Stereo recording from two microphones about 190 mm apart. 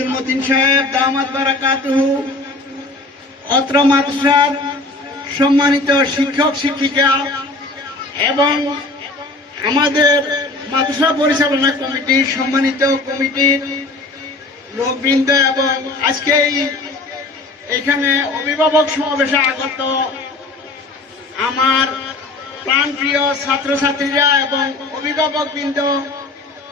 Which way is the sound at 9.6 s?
25° right (ahead or behind).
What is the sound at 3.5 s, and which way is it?
A man's voice, 25° right (ahead or behind).